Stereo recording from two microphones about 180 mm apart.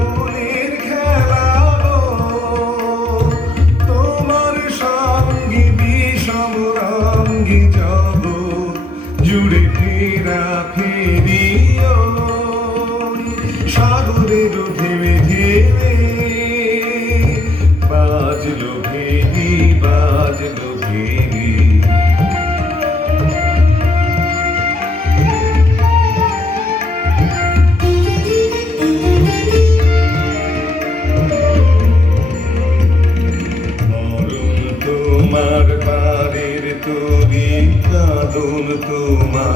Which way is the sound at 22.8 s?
35° right (ahead or behind).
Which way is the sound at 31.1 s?
35° right (ahead or behind).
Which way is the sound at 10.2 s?
30° right (ahead or behind).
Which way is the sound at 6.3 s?
30° right (ahead or behind).